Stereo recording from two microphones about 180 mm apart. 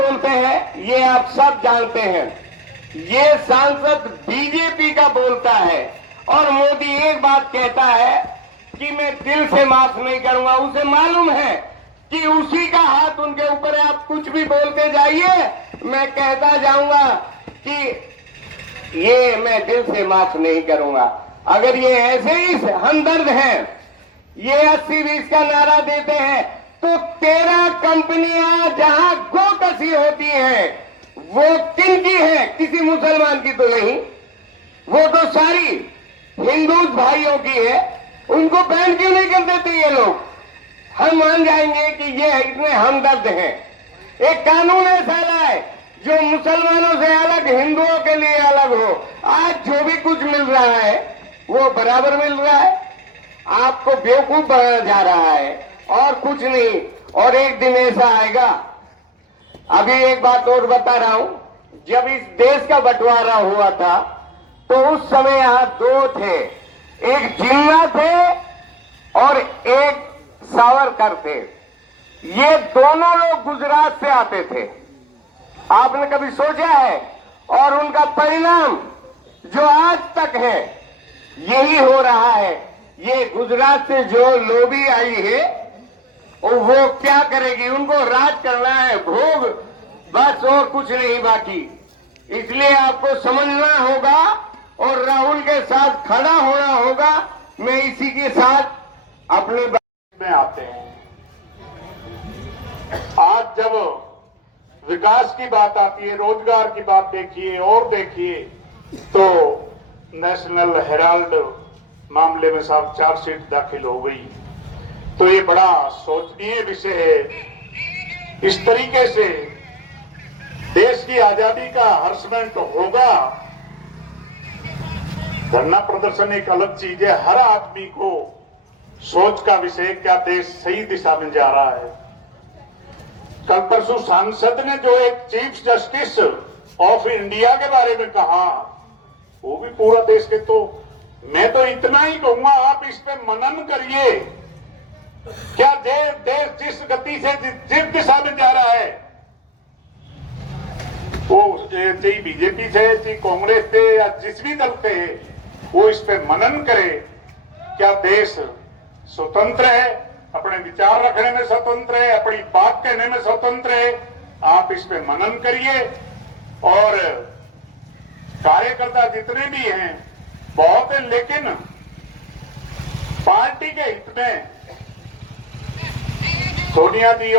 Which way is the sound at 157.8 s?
40° right (ahead or behind).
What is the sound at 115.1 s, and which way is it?
A man's voice, 45° right (ahead or behind).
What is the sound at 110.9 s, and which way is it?
A man's voice, 40° right (ahead or behind).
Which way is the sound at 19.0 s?
25° right (ahead or behind).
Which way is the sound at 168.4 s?
45° right (ahead or behind).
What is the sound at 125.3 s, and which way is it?
A man's voice, 40° right (ahead or behind).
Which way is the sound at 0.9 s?
20° right (ahead or behind).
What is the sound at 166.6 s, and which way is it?
A man's voice, 40° right (ahead or behind).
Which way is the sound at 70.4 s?
10° left (ahead or behind).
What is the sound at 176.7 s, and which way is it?
A man's voice, 40° right (ahead or behind).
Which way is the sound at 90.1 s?
30° right (ahead or behind).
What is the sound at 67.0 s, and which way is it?
Speech, 10° right (ahead or behind).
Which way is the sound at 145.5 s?
40° right (ahead or behind).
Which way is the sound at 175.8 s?
30° left (ahead or behind).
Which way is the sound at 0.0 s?
25° right (ahead or behind).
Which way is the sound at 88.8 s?
30° right (ahead or behind).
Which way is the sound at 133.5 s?
45° right (ahead or behind).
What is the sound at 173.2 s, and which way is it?
A man's voice, 40° right (ahead or behind).